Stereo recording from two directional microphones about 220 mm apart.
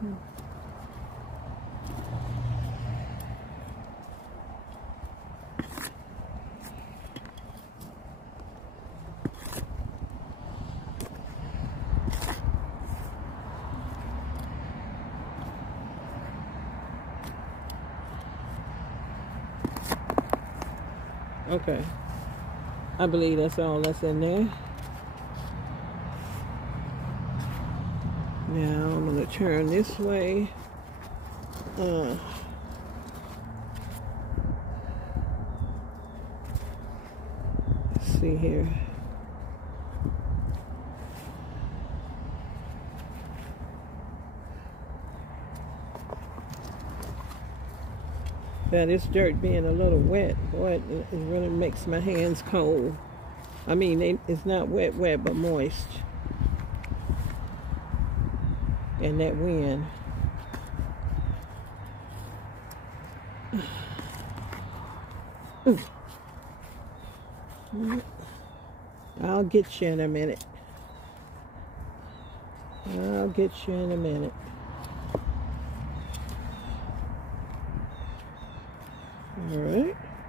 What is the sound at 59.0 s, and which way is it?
Speech, 30° right (ahead or behind).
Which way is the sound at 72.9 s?
35° right (ahead or behind).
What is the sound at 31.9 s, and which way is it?
Speech, 35° right (ahead or behind).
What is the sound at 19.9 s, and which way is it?
Chopping, 10° right (ahead or behind).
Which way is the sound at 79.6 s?
35° right (ahead or behind).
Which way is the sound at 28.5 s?
40° right (ahead or behind).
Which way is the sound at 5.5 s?
10° right (ahead or behind).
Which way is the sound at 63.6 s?
40° right (ahead or behind).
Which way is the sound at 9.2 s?
10° right (ahead or behind).